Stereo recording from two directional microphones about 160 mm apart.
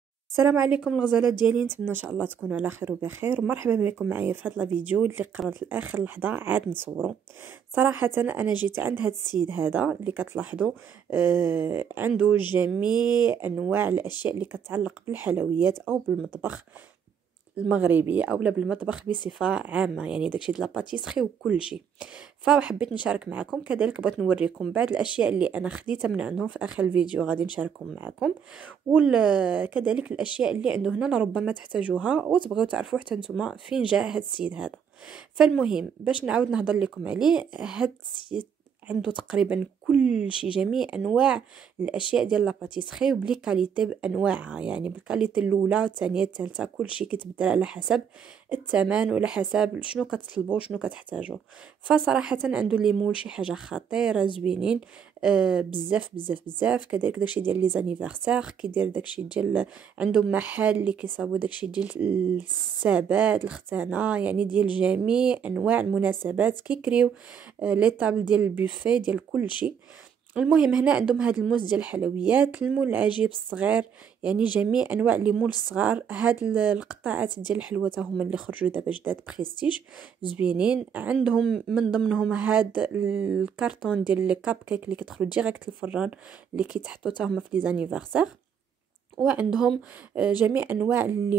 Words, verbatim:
السلام عليكم الغزالات ديالي، نتمنى ان شاء الله تكونوا على خير وبخير. مرحبا بكم معايا في هذا الفيديو اللي قررت لاخر لحظه عاد نصورو. صراحه انا جيت عند هذا السيد هذا اللي كتلاحظوا آه عنده جميع انواع الاشياء اللي كتعلق بالحلويات او بالمطبخ المغربي او لا بالمطبخ بصفه عامه، يعني داكشي ديال لاباتيسري وكل شيء. فحبيت نشارك معكم، كذلك بغيت نوريكم بعض الاشياء اللي انا خديتها من عندهم في اخر الفيديو غادي نشاركهم معكم، وكذلك الاشياء اللي عنده هنا لربما تحتاجوها وتبغيو تعرفوا حتى نتوما فين جاء هذا السيد هذا. فالمهم باش نعاود نهضر لكم عليه، هذا السيد عنده تقريبا كل شيء، جميع انواع الاشياء ديال لاباتيسري وبلي كاليتي بانواعها، يعني بالكاليتي الاولى الثانيه الثالثه، كل شيء كيتبدل على حسب الثمن وعلى حسب شنو كتطلبوا شنو كتحتاجوا. فصراحه عنده لي مول شي حاجه خطيره زوينين آه بزاف بزاف بزاف. كذلك داكشي ديال لي زانيفرسير كيدير داكشي ديال عندهم محل اللي كيصاوبوا داكشي ديال السابات الختانه، يعني ديال جميع انواع المناسبات، كيكريو آه لي طابل ديال البوفيه ديال كل شيء. المهم هنا عندهم هاد الموس ديال الحلويات، المول العجيب الصغير، يعني جميع انواع لي مول الصغار. هاد القطاعات ديال الحلوى هما اللي خرجوا دابا جداد بريستيج زوينين. عندهم من ضمنهم هاد الكارطون ديال لي كاب كيك اللي كيدخلوا ديريكت للفران اللي كيتحطوا حتى هما في لي زانيفرسير. وعندهم جميع انواع لي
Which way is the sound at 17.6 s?
10° right (ahead or behind).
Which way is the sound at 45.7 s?
10° right (ahead or behind).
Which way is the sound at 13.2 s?
10° right (ahead or behind).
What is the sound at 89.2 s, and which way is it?
Speech, 5° right (ahead or behind).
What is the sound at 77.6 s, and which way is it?
Speech, 5° right (ahead or behind).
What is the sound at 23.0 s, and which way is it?
Speech, 5° right (ahead or behind).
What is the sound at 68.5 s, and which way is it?
Speech, 5° right (ahead or behind).